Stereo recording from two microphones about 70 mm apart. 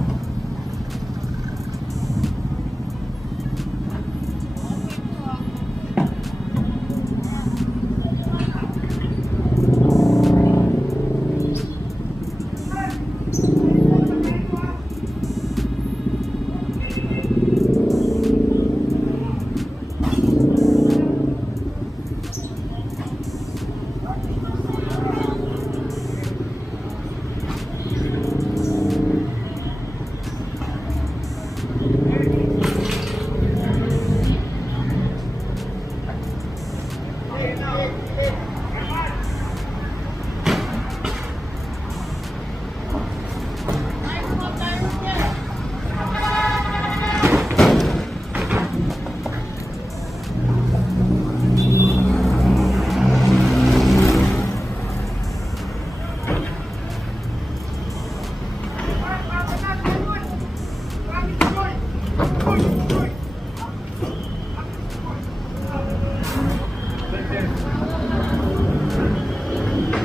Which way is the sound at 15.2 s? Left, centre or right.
Centre.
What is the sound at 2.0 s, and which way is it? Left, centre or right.
Vehicle, centre.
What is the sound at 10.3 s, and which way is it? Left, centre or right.
Vehicle, left.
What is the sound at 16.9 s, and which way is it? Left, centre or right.
Music, centre.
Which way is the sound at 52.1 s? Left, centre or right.
Centre.